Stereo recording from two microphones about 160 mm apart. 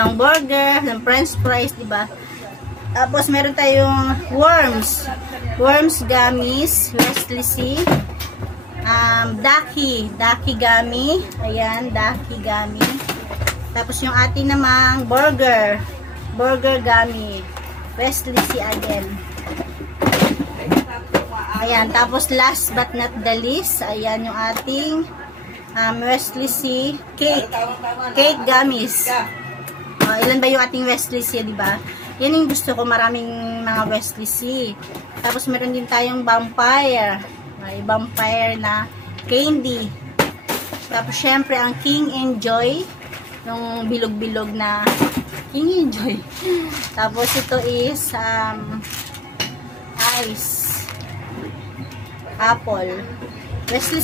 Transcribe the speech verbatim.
Ang burger, ng french fries, diba? Tapos, meron tayong worms. Worms gummies, Wesley C. Um, Daki. Daki gummy. Ayan, Daki gummy. Tapos, yung ating namang burger. Burger gummy. Wesley C again. Ayan, tapos last but not the least, ayan yung ating um, Wesley C cake. Cake gummies. Uh, ilan ba yung ating Wesley C, diba? Yan yung gusto ko, maraming mga Wesley C. Tapos meron din tayong vampire. May vampire na candy. Tapos syempre ang King Enjoy. Yung bilog-bilog na King Enjoy. Tapos ito is um, ice. Apple. Wesley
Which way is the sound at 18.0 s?
20° left (ahead or behind).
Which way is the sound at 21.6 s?
20° left (ahead or behind).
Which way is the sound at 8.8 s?
20° left (ahead or behind).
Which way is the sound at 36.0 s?
25° left (ahead or behind).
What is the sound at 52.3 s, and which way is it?
A woman's voice, 20° left (ahead or behind).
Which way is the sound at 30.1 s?
20° left (ahead or behind).